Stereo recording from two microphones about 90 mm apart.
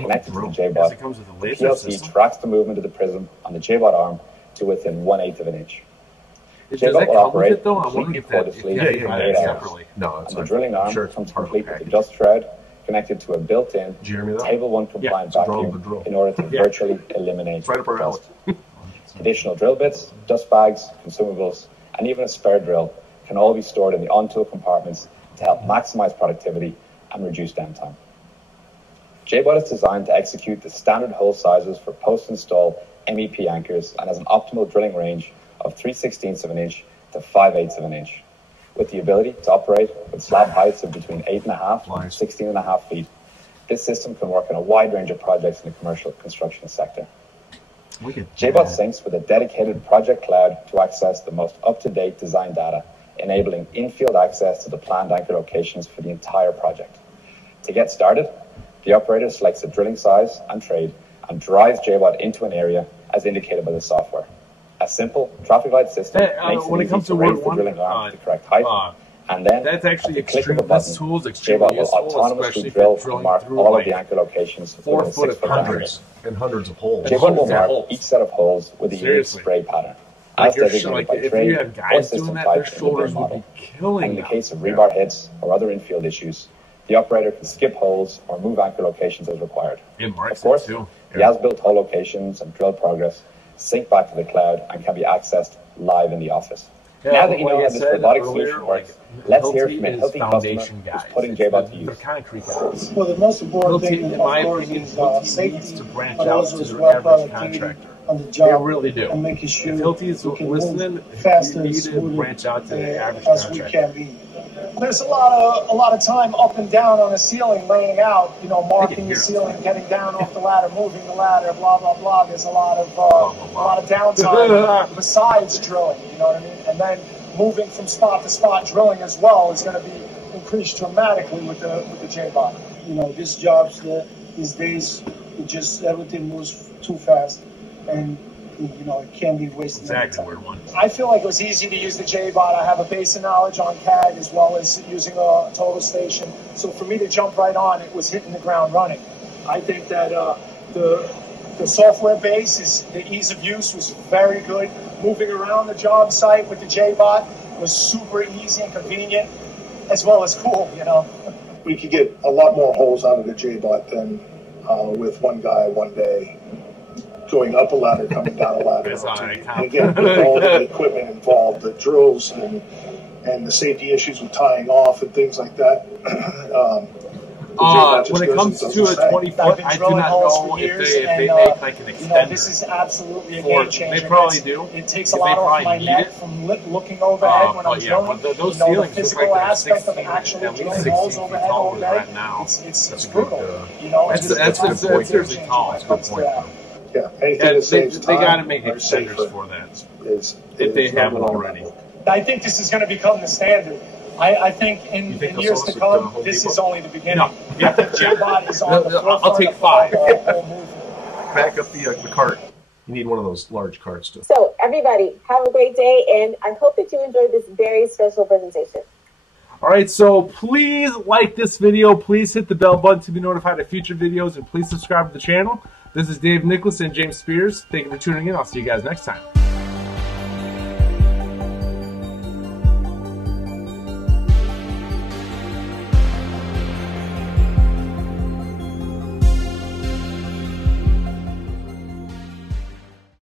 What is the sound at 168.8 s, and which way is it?
A man's voice, 25° left (ahead or behind).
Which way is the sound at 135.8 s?
25° right (ahead or behind).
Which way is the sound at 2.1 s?
15° right (ahead or behind).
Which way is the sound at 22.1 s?
20° right (ahead or behind).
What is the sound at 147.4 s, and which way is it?
A man's voice, 20° right (ahead or behind).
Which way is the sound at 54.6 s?
15° right (ahead or behind).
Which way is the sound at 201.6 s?
15° right (ahead or behind).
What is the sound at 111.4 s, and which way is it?
A man's voice, 25° left (ahead or behind).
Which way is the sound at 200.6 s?
25° left (ahead or behind).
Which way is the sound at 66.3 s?
35° left (ahead or behind).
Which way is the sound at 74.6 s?
25° left (ahead or behind).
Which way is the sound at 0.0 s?
15° right (ahead or behind).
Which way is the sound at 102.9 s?
15° right (ahead or behind).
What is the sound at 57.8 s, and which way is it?
Speech, 20° right (ahead or behind).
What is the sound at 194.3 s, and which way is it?
Speech, 25° left (ahead or behind).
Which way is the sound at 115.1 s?
15° right (ahead or behind).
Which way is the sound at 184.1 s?
25° left (ahead or behind).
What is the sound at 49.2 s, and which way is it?
Speech, 20° right (ahead or behind).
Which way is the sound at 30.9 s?
20° right (ahead or behind).